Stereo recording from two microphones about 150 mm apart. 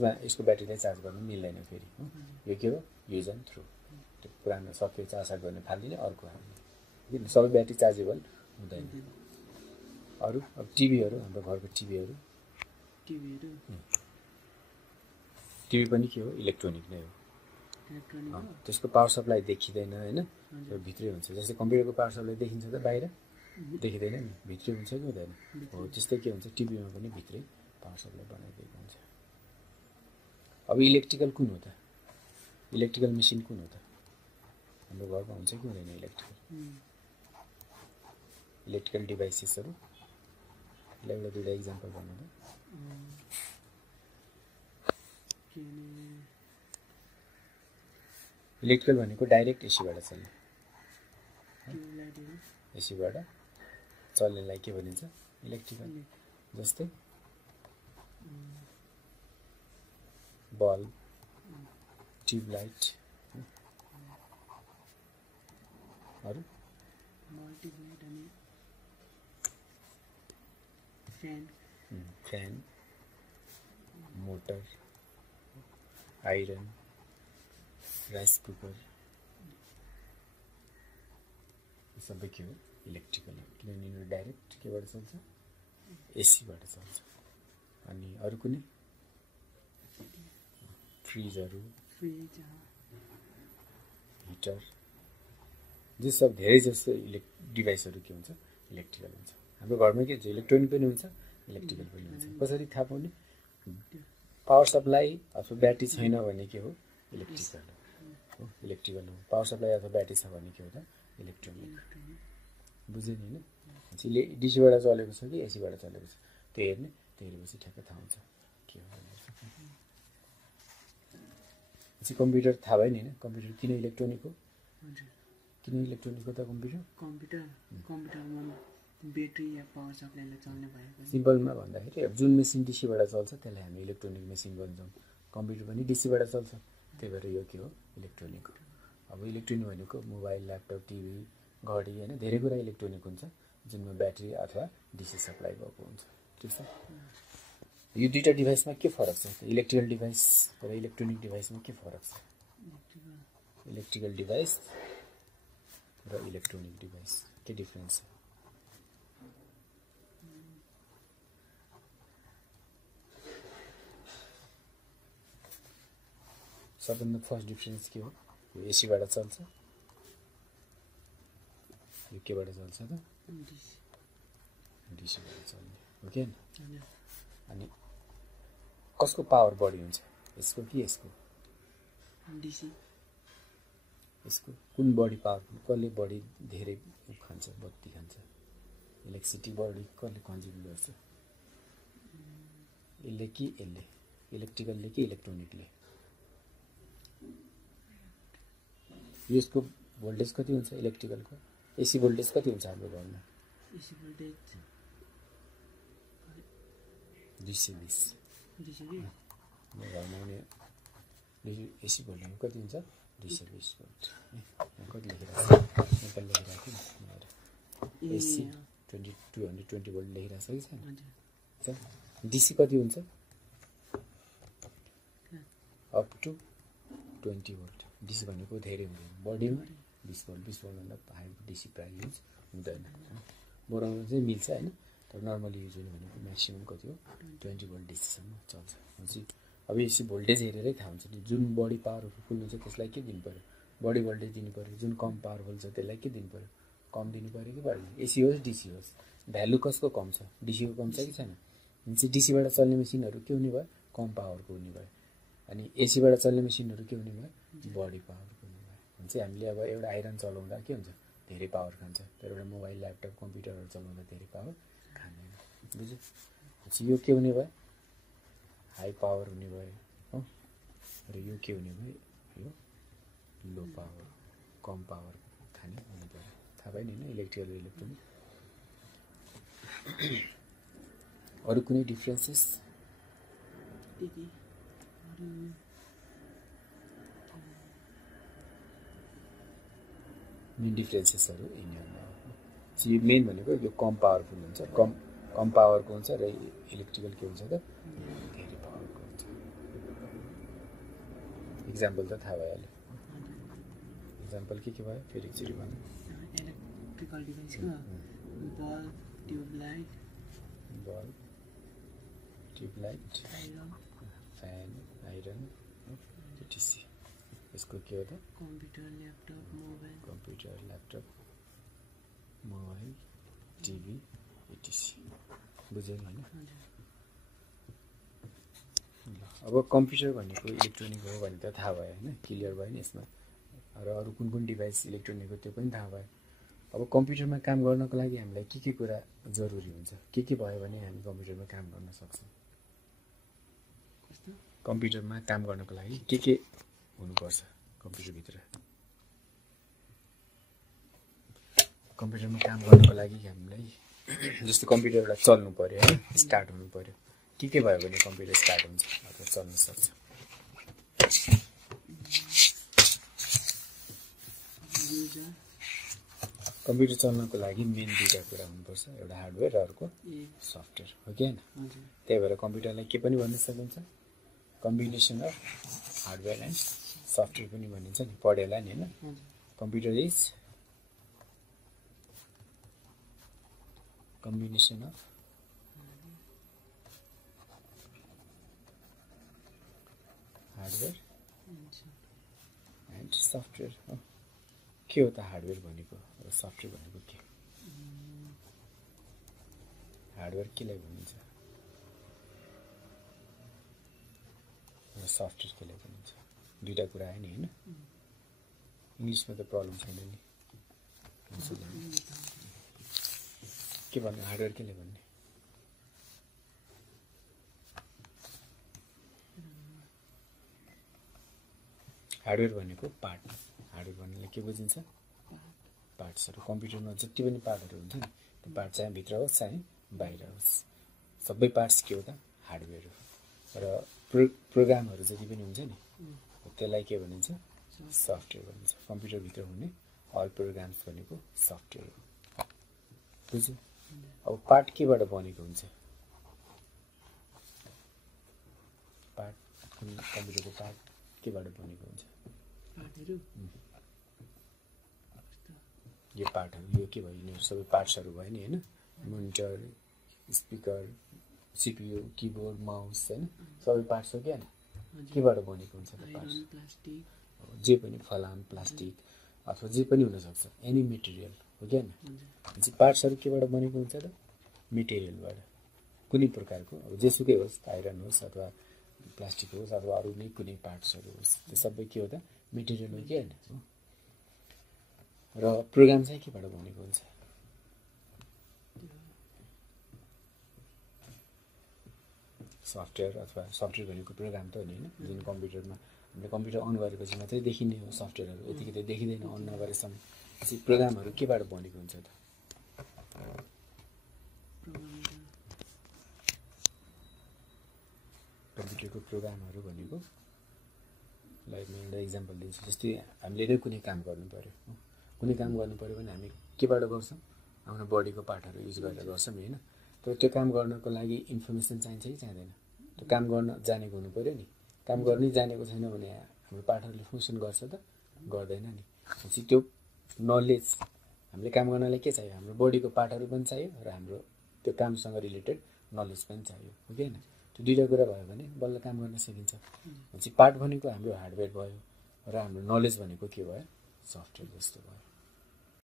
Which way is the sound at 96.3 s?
15° right (ahead or behind).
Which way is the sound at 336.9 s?
20° right (ahead or behind).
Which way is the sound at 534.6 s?
15° right (ahead or behind).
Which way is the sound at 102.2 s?
15° right (ahead or behind).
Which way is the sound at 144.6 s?
20° right (ahead or behind).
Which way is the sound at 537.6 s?
15° right (ahead or behind).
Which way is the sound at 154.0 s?
20° right (ahead or behind).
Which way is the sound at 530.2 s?
15° right (ahead or behind).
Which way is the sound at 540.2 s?
15° right (ahead or behind).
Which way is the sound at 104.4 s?
20° right (ahead or behind).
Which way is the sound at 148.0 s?
10° right (ahead or behind).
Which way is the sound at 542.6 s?
20° right (ahead or behind).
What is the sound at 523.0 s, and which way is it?
Speech, 15° right (ahead or behind).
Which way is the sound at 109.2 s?
10° right (ahead or behind).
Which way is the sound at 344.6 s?
Centre (ahead or behind).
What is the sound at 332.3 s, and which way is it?
Speech, 15° right (ahead or behind).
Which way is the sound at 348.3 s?
Centre (ahead or behind).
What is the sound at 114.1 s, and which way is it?
Speech, 10° right (ahead or behind).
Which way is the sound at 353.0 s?
5° right (ahead or behind).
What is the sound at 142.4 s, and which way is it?
Speech, 10° right (ahead or behind).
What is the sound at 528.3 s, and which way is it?
Speech, 15° right (ahead or behind).